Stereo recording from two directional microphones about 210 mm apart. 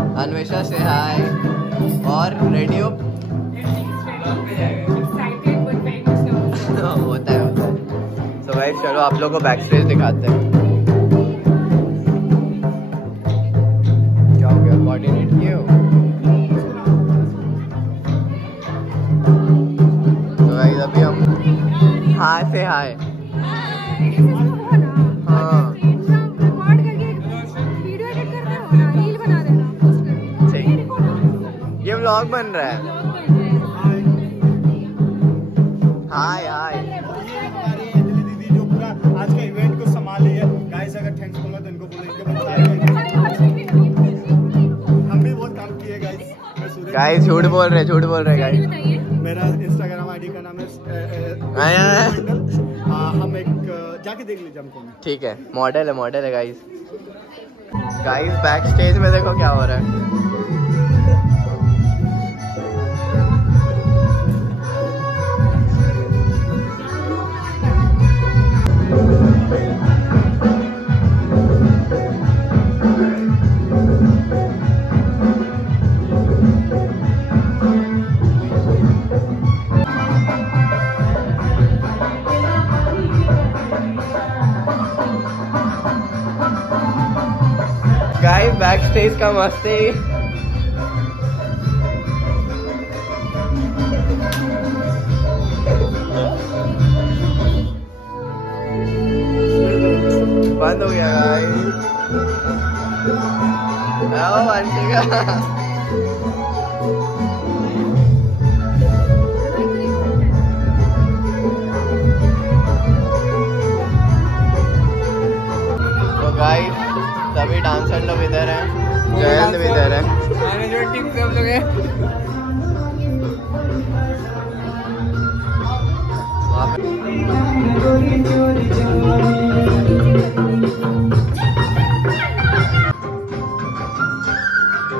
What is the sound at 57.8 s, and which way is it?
Speech, 15° left (ahead or behind).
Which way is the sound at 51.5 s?
25° left (ahead or behind).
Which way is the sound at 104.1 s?
5° left (ahead or behind).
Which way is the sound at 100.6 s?
10° left (ahead or behind).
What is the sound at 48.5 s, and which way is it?
Music, 45° left (ahead or behind).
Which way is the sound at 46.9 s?
10° left (ahead or behind).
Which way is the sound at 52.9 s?
5° left (ahead or behind).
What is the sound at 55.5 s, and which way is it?
A man's voice, 5° left (ahead or behind).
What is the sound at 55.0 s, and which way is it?
Music, 20° left (ahead or behind).